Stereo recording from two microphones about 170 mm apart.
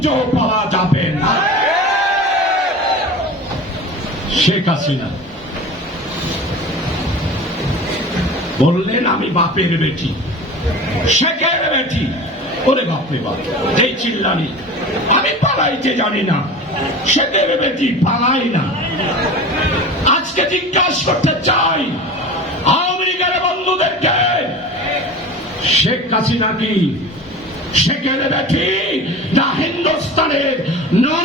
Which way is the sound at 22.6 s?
45° left (ahead or behind).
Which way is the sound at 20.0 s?
45° left (ahead or behind).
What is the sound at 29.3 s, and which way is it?
Music, 40° left (ahead or behind).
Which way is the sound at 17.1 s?
45° left (ahead or behind).